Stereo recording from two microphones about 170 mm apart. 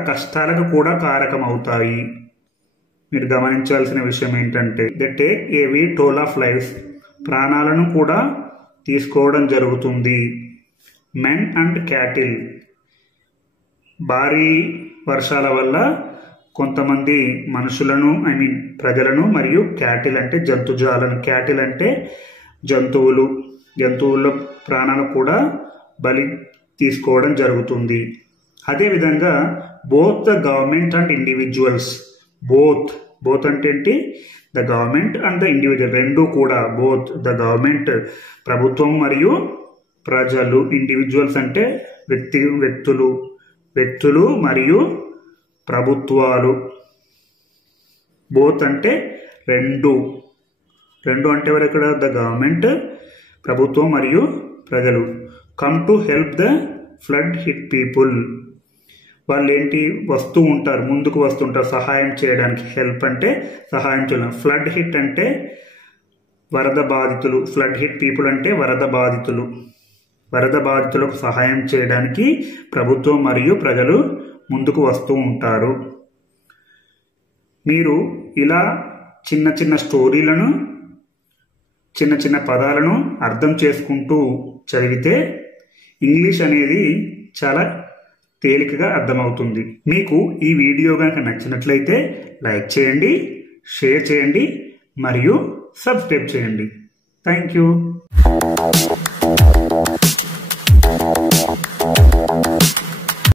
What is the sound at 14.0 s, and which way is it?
Mantra, 20° left (ahead or behind).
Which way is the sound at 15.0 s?
20° left (ahead or behind).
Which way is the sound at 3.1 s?
20° left (ahead or behind).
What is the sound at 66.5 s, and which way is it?
A man's voice, 20° left (ahead or behind).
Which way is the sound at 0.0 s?
20° left (ahead or behind).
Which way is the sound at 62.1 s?
25° left (ahead or behind).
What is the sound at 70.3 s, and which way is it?
A man's voice, 20° left (ahead or behind).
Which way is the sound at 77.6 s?
20° left (ahead or behind).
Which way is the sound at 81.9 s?
20° left (ahead or behind).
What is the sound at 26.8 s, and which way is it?
Speech, 25° left (ahead or behind).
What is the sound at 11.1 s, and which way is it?
A man's voice, 20° left (ahead or behind).